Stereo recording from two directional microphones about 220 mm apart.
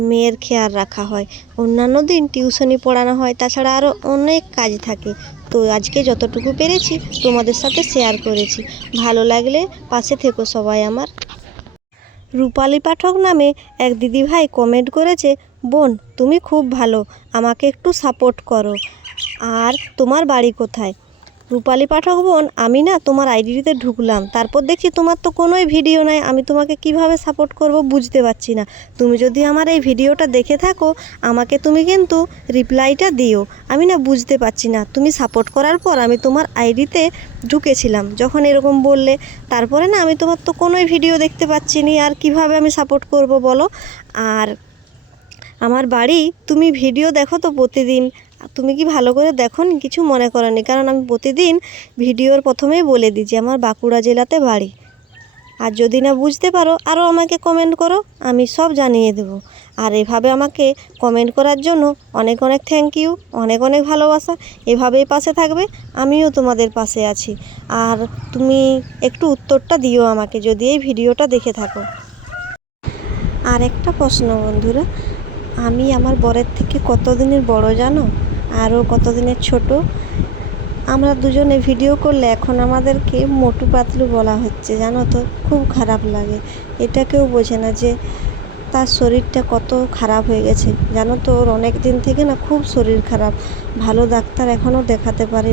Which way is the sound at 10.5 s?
15° right (ahead or behind).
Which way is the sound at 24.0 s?
30° right (ahead or behind).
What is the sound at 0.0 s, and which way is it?
Speech, 30° right (ahead or behind).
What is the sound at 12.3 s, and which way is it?
Speech, 30° right (ahead or behind).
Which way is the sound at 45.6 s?
40° right (ahead or behind).